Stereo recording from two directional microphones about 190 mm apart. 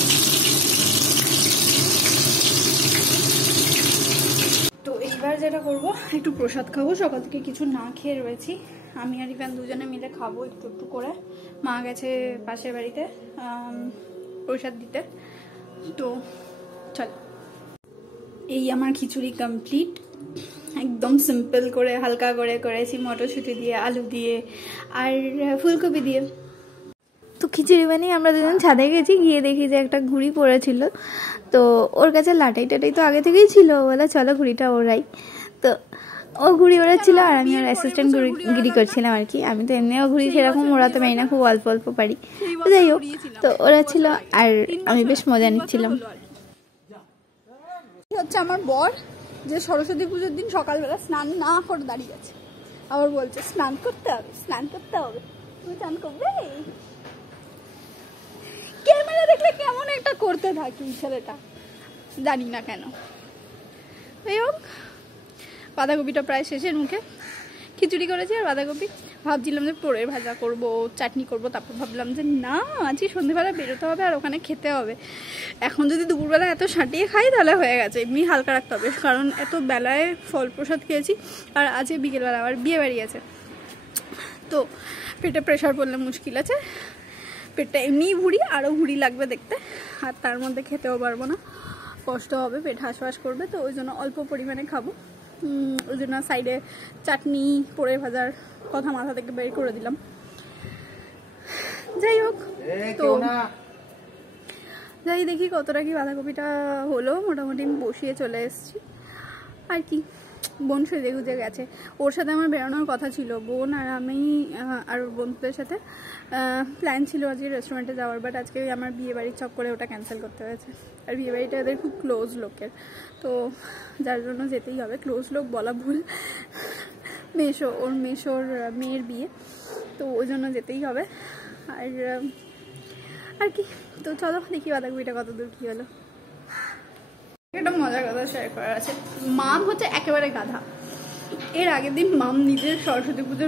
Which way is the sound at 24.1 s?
5° right (ahead or behind).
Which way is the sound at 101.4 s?
10° right (ahead or behind).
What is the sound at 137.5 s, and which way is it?
A woman's voice, 5° right (ahead or behind).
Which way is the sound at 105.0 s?
15° right (ahead or behind).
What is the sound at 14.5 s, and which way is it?
A woman's voice, 5° right (ahead or behind).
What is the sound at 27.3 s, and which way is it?
A woman's voice, 15° left (ahead or behind).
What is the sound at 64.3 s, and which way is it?
Speech, centre (ahead or behind).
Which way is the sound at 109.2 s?
15° right (ahead or behind).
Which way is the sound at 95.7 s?
15° right (ahead or behind).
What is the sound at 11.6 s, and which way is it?
A woman's voice, centre (ahead or behind).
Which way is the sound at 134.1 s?
15° right (ahead or behind).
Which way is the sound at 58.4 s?
5° left (ahead or behind).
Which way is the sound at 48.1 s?
15° left (ahead or behind).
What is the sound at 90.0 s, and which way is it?
A woman's voice, 15° right (ahead or behind).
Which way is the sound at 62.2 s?
Centre (ahead or behind).